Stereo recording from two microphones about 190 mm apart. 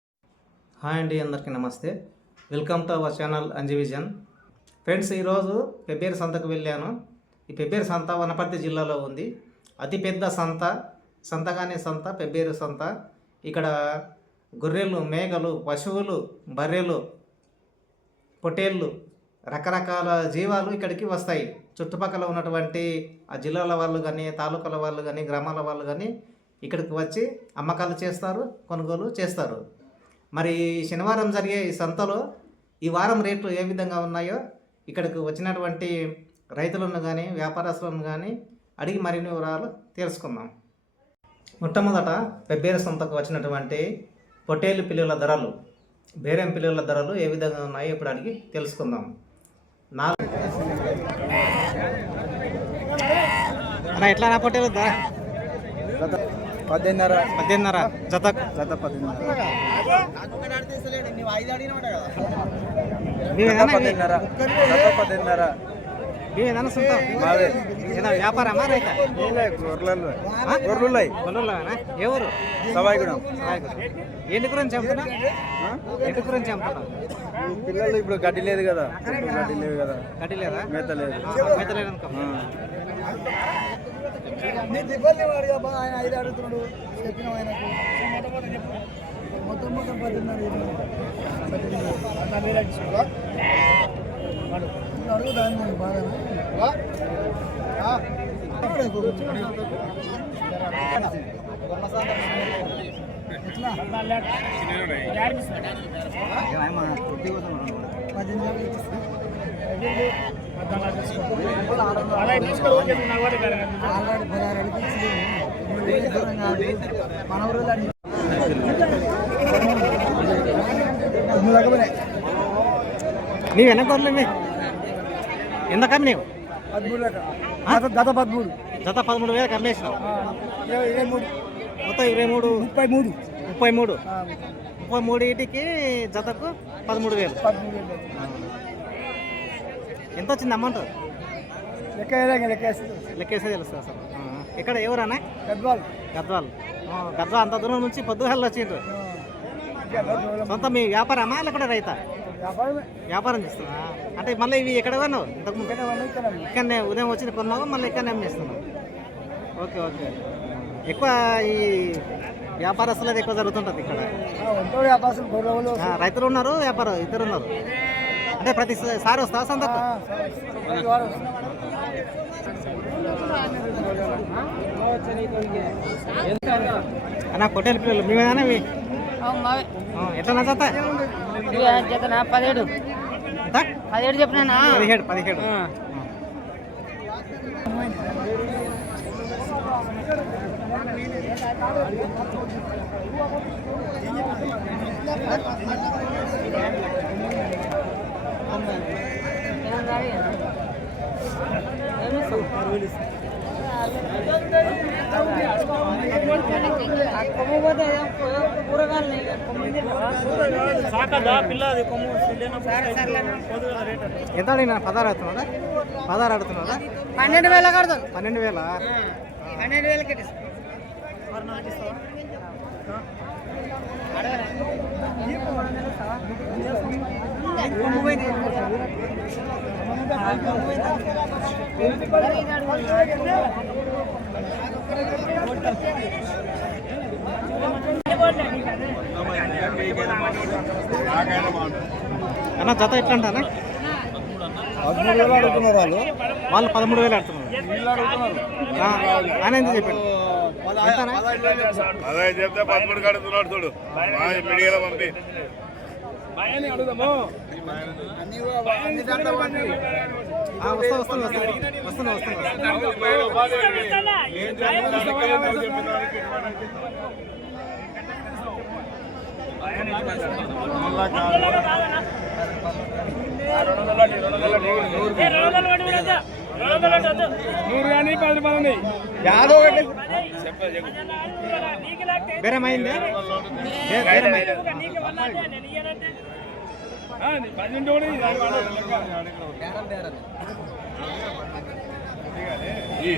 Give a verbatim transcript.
Hi అండి, అందరికీ నమస్తే. Welcome to our channel అంజవిజన్. Friends, ఈరోజు పెబ్బేరు సంతకు వెళ్ళాను. ఈ పెబ్బేరు సంత వనపర్తి జిల్లాలో ఉంది. అతిపెద్ద సంత, సంతగానే సంత, పెబ్బేరు సంత. ఇక్కడ గొర్రెలు, మేకలు, పశువులు, బర్రెలు, పొట్టేళ్ళు, రకరకాల జీవాలు ఇక్కడికి వస్తాయి. చుట్టుపక్కల ఉన్నటువంటి ఆ జిల్లాల వాళ్ళు కానీ, తాలూకాల వాళ్ళు కానీ, గ్రామాల వాళ్ళు కానీ ఇక్కడికి వచ్చి అమ్మకాలు చేస్తారు, కొనుగోలు చేస్తారు. మరి శనివారం జరిగే ఈ సంతలో ఈ వారం రేట్లు ఏ విధంగా ఉన్నాయో ఇక్కడికి వచ్చినటువంటి రైతులను కానీ, వ్యాపారస్తులను కానీ అడిగి మరిన్ని వివరాలు తెలుసుకుందాం. మొట్టమొదట పెబ్బేరు సంతకు వచ్చినటువంటి పొట్టేలు పిల్లుల ధరలు, బేరం పిల్లుల ధరలు ఏ విధంగా ఉన్నాయో ఇప్పుడు అడిగి తెలుసుకుందాం. నాలుగు ఎట్లా నా పొట్టేలు పద్దెనిమిదిన్నర పద్దెనిమిదిన్నర జత జత పద్దెనిమిదిన్నర పద్దెనిమిదిన్నర పద్దెనిమిదిన్నర వ్యాపారమా రైత గొర్రెలు ఏ ఊరు? సవాయిగూడెం. ఎందు గురించి చెప్తున్నా ఎందు గురించి చెప్తున్నా పిల్లలు ఇప్పుడు గడ్డి లేదు కదా, గడ్డి లేదు కదా, గడ్డి లేదా, మేత లేదు, మేత లేదు అనుకో. నీవు వెనకొరలేమి ఎందుకమ్మి నీవు? జత పదమూడు జత పదమూడు వేలకు అమ్మేసినావు. మొత్తం ఇరవై మూడు ముప్పై మూడు ముప్పై మూడు ముప్పై మూడు ఇంటికి జతకు పదమూడు వేలు. ఎంత వచ్చింది అమౌంట్? లెక్కేస్తే తెలుస్తుంది అసలు. ఇక్కడ ఎవరన్నా? గద్వాల్. గద్వాల్ గద్వాల్ అంత దూరం నుంచి పొద్దుగల్లు వచ్చిండ్రు. సొంత మీ వ్యాపారమా లేకుండా రైతా? వ్యాపారం చేస్తున్నా. అంటే మళ్ళీ ఇవి ఎక్కడ కొన్నావు? ఇంతకుముందు ఇక్కడనే ఉదయం వచ్చి కొన్నావు, మళ్ళీ ఇక్కడనే అమ్మేస్తున్నావు. Okay okay. ఎక్కువ ఈ వ్యాపారస్తులది ఎక్కువ జరుగుతుంటుంది ఇక్కడ. రైతులు ఉన్నారు, వ్యాపారం ఇద్దరు ఉన్నారు. అంటే ప్రతి సారి వస్తావా సంతకు? అన్న పొట్టేలు పిల్లలు మేమేనా? ఎట్లా జత? పదిహేడు పదిహేడు చెప్పినా పదిహేడు పదిహేడు ఎంత అడిగినా? పదహారు ఆడుతున్నాడా? పదహారు ఆడుతున్నాడా? పన్నెండు వేల కడతాను. పన్నెండు వేల పన్నెండు వేలకి అన్న జత ఎట్లా అంటారా? పదమూడు వేలు అడుగుతున్నారు వాళ్ళు. వాళ్ళు పదమూడు వేలు ఆడుతున్నారు. ఆయన ఎంత చెప్పాడు? చెప్తే పదమూడు కడుతున్నాడు చూడు. పంపి వస్తా వస్తాను వస్తాను వస్తాను బేరమైంది ఈ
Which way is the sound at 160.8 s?
10° left (ahead or behind).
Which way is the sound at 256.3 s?
25° right (ahead or behind).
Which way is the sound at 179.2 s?
20° left (ahead or behind).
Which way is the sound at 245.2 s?
45° left (ahead or behind).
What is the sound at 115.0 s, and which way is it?
Sheep, 50° right (ahead or behind).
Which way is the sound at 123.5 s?
15° left (ahead or behind).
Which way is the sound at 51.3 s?
20° right (ahead or behind).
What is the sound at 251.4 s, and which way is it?
A man's voice, 25° right (ahead or behind).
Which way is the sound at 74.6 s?
Centre (ahead or behind).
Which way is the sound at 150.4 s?
10° left (ahead or behind).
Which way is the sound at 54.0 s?
Centre (ahead or behind).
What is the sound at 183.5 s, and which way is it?
A man's voice, 10° left (ahead or behind).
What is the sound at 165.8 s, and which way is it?
Speech, 15° left (ahead or behind).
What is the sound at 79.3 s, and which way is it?
Speech, 80° left.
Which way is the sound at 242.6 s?
10° left (ahead or behind).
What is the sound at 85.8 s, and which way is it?
Speech, 25° left (ahead or behind).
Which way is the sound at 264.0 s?
35° left (ahead or behind).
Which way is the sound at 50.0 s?
5° left (ahead or behind).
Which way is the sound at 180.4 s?
10° left (ahead or behind).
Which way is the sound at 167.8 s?
60° right (ahead or behind).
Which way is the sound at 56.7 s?
30° right (ahead or behind).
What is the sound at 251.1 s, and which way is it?
Speech, 60° left (ahead or behind).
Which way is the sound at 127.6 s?
10° left (ahead or behind).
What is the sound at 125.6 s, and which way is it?
Speech, 10° left (ahead or behind).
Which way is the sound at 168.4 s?
15° left (ahead or behind).